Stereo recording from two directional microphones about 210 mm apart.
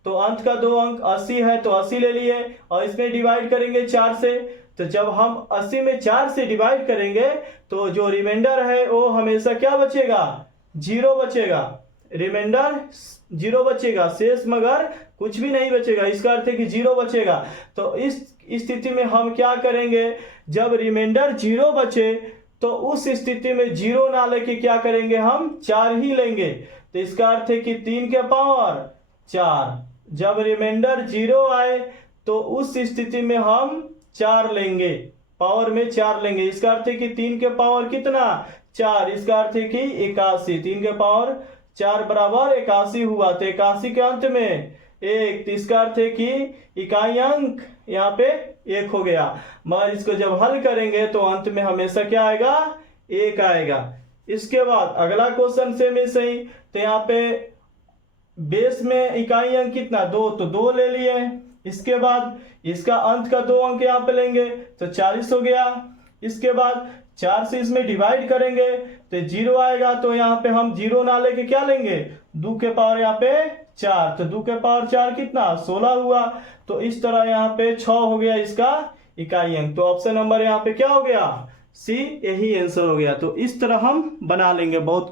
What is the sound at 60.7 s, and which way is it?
Speech, 15° right (ahead or behind).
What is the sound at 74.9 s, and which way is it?
Speech, 25° right (ahead or behind).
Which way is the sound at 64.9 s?
25° right (ahead or behind).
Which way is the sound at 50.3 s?
40° right (ahead or behind).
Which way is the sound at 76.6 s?
30° right (ahead or behind).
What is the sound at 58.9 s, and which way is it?
Speech, 20° right (ahead or behind).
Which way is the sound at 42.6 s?
30° right (ahead or behind).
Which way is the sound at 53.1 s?
40° right (ahead or behind).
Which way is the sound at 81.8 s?
45° right (ahead or behind).